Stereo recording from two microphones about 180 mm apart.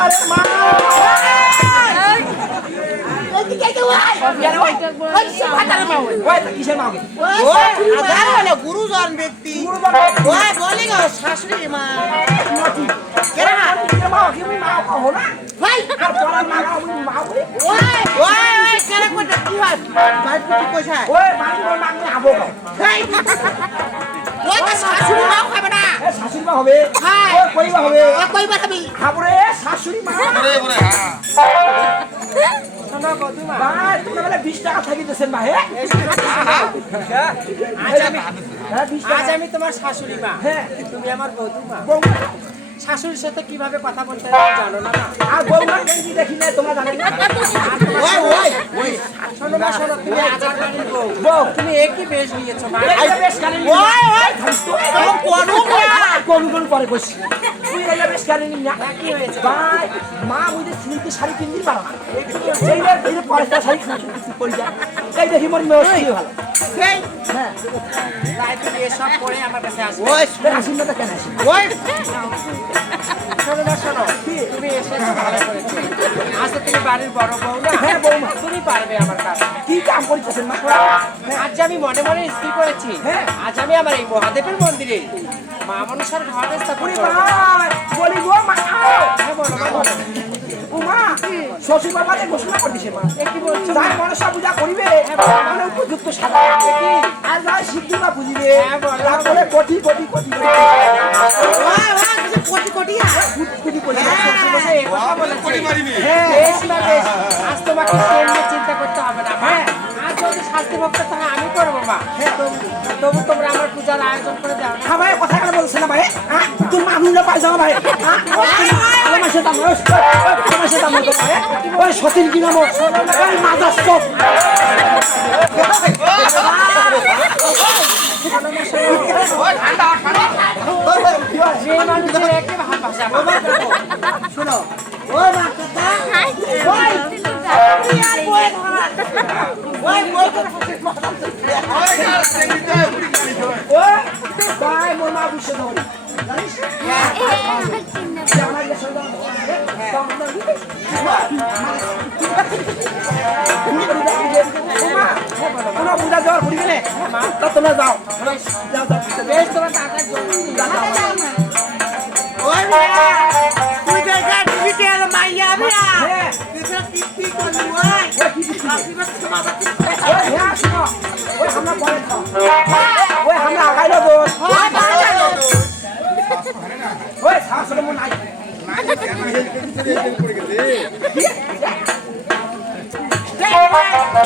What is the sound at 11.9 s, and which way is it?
Speech, 15° left (ahead or behind).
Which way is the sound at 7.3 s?
5° left (ahead or behind).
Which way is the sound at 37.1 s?
15° left (ahead or behind).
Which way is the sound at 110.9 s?
Centre (ahead or behind).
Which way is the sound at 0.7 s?
25° left (ahead or behind).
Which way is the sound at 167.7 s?
10° left (ahead or behind).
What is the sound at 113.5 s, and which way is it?
Speech, 5° left (ahead or behind).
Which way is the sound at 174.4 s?
5° right (ahead or behind).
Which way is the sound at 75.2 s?
5° left (ahead or behind).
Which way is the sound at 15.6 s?
5° right (ahead or behind).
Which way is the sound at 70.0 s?
5° left (ahead or behind).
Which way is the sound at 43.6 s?
15° right (ahead or behind).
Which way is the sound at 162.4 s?
5° left (ahead or behind).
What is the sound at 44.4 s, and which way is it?
Speech, centre (ahead or behind).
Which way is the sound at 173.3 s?
15° left (ahead or behind).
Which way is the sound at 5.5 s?
10° left (ahead or behind).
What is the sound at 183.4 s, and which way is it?
Music, 10° left (ahead or behind).